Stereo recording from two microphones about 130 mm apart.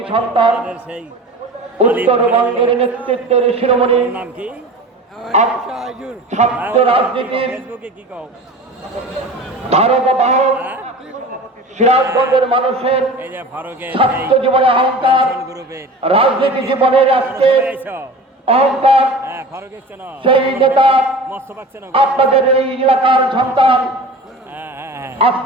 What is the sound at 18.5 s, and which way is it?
A man's voice, 50° right (ahead or behind).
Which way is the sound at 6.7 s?
45° right (ahead or behind).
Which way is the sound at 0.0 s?
40° right (ahead or behind).